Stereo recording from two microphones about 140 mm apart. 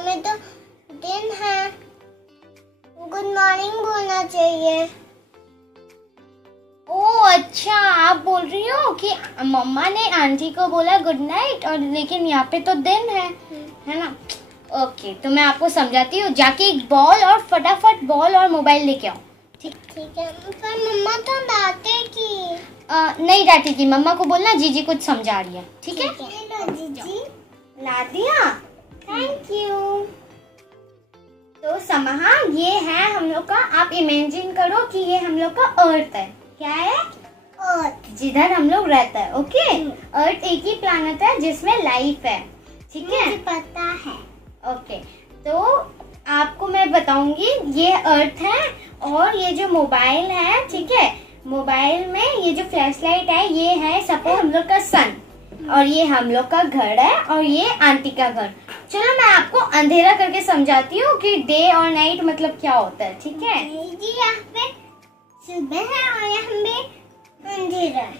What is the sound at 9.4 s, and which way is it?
A child's voice, 10° right (ahead or behind).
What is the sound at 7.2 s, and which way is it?
Child singing, 10° right (ahead or behind).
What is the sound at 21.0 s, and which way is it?
A child's voice, 5° left (ahead or behind).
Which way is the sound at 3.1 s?
5° left (ahead or behind).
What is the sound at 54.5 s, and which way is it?
A child's voice, 20° right (ahead or behind).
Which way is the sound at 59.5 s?
25° right (ahead or behind).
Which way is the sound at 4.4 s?
5° left (ahead or behind).